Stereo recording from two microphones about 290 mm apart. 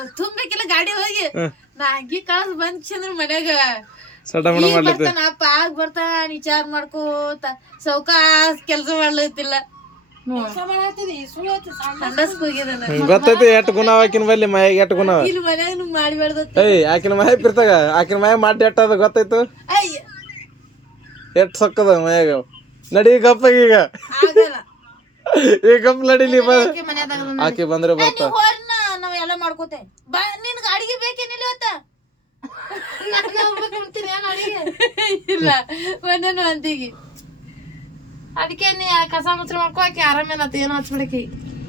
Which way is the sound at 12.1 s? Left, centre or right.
Centre.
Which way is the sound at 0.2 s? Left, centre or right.
Centre.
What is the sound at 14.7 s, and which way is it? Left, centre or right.
A woman's voice, left.